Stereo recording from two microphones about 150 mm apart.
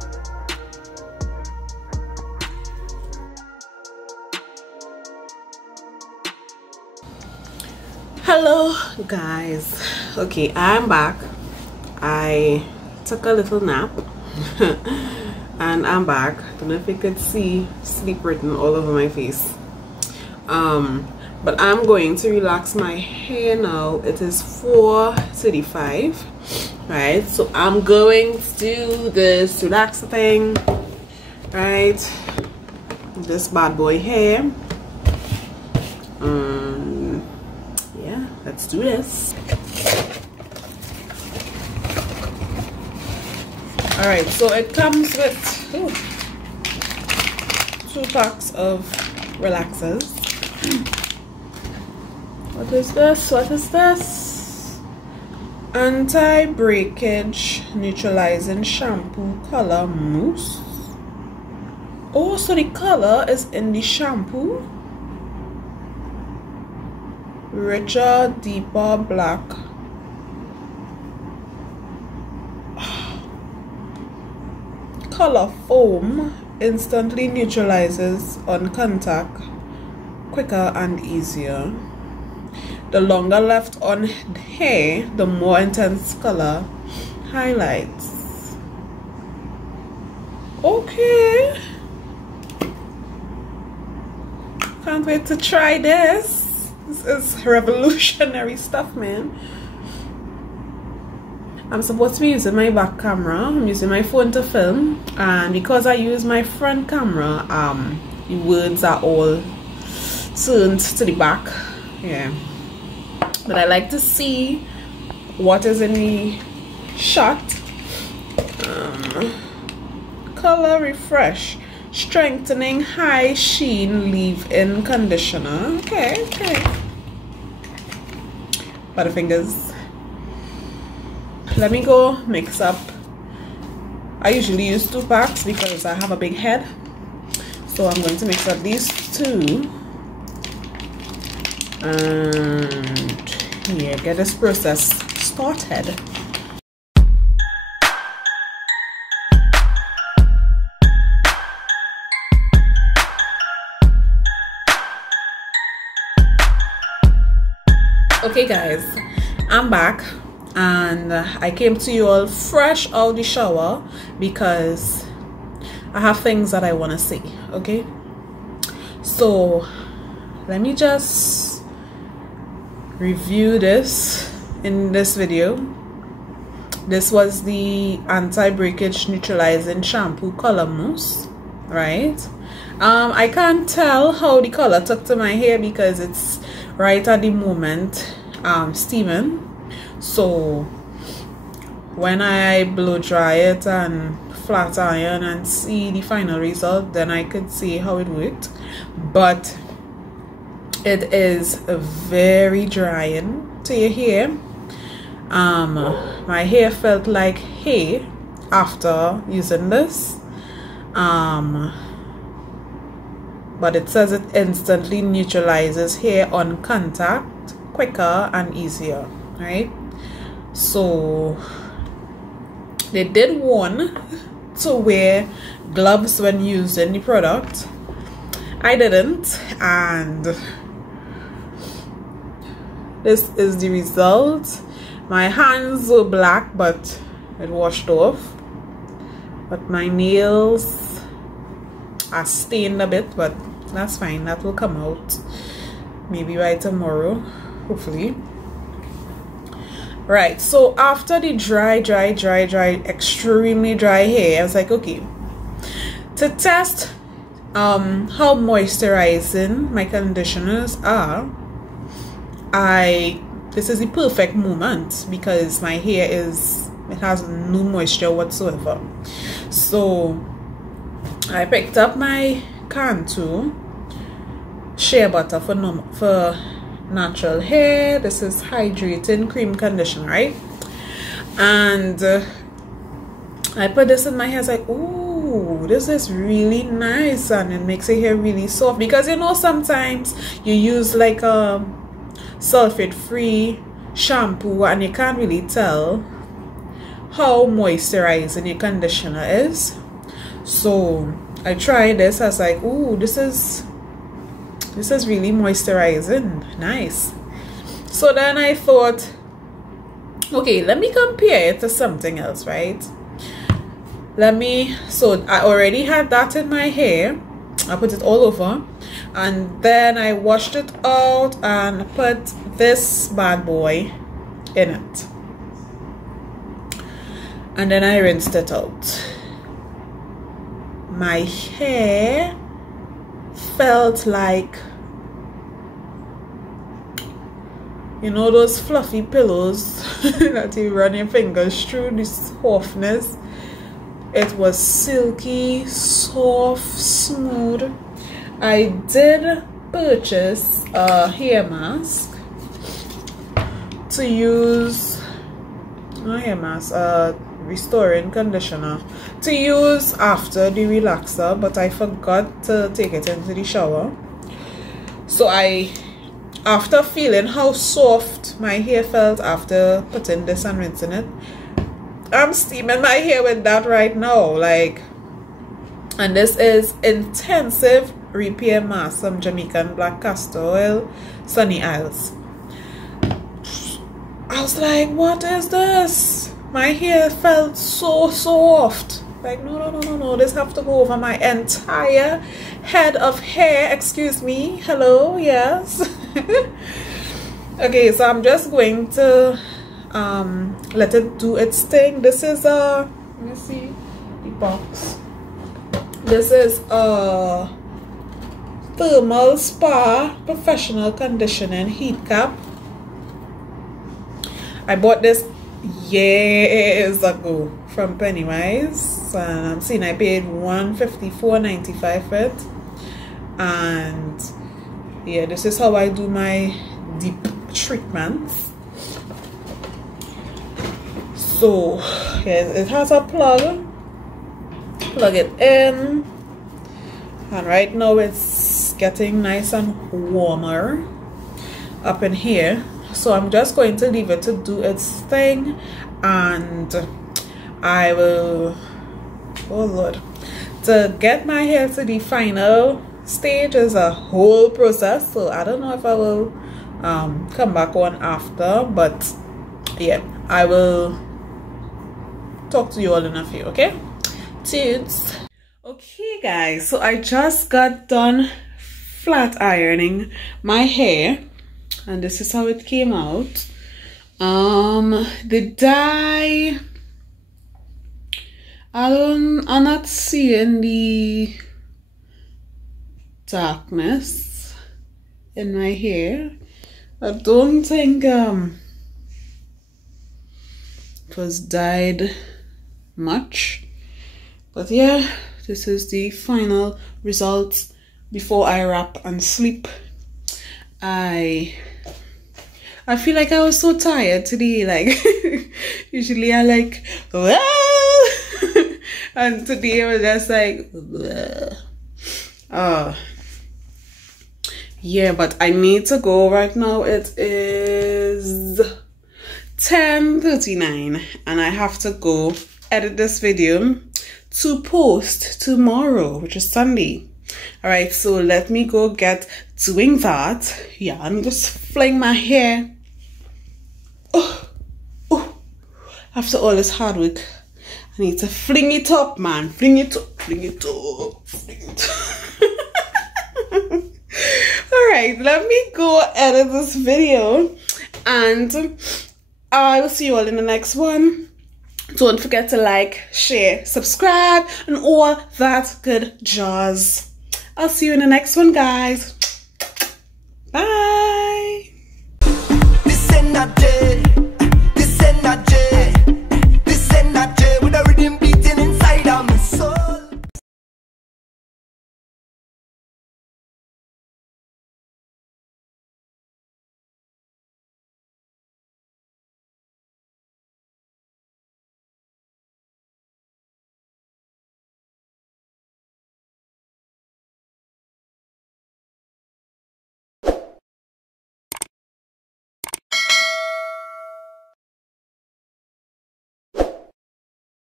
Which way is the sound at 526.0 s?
15° left (ahead or behind).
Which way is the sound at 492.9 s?
Centre (ahead or behind).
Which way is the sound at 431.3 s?
Centre (ahead or behind).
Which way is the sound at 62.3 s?
Centre (ahead or behind).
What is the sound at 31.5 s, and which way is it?
Speech, 15° left (ahead or behind).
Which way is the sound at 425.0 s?
Centre (ahead or behind).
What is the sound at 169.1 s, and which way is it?
Speech, centre (ahead or behind).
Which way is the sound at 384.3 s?
Centre (ahead or behind).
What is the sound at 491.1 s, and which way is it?
Speech, 5° left (ahead or behind).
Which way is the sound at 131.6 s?
Centre (ahead or behind).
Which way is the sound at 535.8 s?
10° left (ahead or behind).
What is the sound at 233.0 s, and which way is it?
Speech, centre (ahead or behind).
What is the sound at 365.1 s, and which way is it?
A woman's voice, 5° right (ahead or behind).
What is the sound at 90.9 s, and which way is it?
Speech, centre (ahead or behind).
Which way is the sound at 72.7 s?
Centre (ahead or behind).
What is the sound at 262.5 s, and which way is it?
A woman's voice, centre (ahead or behind).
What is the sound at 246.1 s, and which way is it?
A woman's voice, centre (ahead or behind).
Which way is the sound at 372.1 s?
5° left (ahead or behind).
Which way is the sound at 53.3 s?
10° right (ahead or behind).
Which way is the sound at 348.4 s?
10° right (ahead or behind).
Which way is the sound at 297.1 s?
Centre (ahead or behind).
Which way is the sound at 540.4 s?
5° left (ahead or behind).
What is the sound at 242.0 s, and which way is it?
A woman's voice, centre (ahead or behind).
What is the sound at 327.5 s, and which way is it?
A woman's voice, centre (ahead or behind).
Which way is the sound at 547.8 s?
5° left (ahead or behind).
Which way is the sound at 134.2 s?
Centre (ahead or behind).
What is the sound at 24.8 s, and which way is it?
Speech, centre (ahead or behind).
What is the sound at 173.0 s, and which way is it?
Speech, centre (ahead or behind).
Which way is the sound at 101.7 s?
10° left (ahead or behind).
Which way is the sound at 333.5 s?
Centre (ahead or behind).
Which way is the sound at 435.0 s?
Centre (ahead or behind).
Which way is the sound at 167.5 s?
Centre (ahead or behind).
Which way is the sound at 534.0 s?
Centre (ahead or behind).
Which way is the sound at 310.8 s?
Centre (ahead or behind).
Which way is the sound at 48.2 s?
5° left (ahead or behind).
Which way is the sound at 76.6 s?
Centre (ahead or behind).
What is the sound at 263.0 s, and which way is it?
Speech, centre (ahead or behind).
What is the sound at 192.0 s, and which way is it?
Speech, centre (ahead or behind).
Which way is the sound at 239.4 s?
Centre (ahead or behind).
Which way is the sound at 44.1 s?
Centre (ahead or behind).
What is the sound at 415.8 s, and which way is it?
A woman's voice, centre (ahead or behind).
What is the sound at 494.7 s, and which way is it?
Speech, 15° left (ahead or behind).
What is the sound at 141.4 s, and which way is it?
Typewriter, centre (ahead or behind).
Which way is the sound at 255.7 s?
Centre (ahead or behind).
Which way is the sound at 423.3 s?
Centre (ahead or behind).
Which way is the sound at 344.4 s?
Centre (ahead or behind).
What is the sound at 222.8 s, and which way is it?
Speech, centre (ahead or behind).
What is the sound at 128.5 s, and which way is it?
Cutlery, centre (ahead or behind).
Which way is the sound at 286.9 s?
Centre (ahead or behind).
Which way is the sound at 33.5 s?
25° left (ahead or behind).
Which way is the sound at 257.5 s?
Centre (ahead or behind).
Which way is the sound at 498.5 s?
Centre (ahead or behind).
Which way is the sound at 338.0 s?
Centre (ahead or behind).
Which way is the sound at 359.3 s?
5° left (ahead or behind).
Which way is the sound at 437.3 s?
Centre (ahead or behind).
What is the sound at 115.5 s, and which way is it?
Speech, centre (ahead or behind).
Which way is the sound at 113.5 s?
5° left (ahead or behind).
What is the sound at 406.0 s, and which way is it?
Speech, centre (ahead or behind).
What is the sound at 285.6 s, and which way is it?
Speech, centre (ahead or behind).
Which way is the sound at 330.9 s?
Centre (ahead or behind).